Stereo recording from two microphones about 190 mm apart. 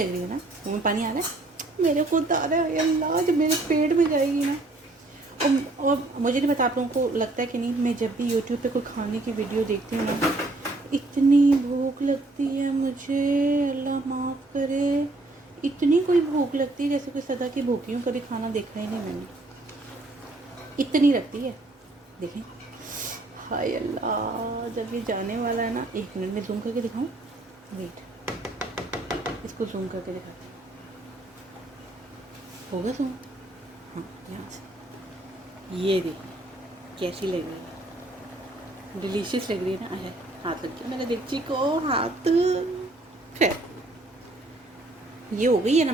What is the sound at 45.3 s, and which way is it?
Speech, 40° right (ahead or behind).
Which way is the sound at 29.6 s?
45° right (ahead or behind).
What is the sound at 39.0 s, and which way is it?
Speech, 25° right (ahead or behind).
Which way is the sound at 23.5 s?
45° right (ahead or behind).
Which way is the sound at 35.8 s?
30° right (ahead or behind).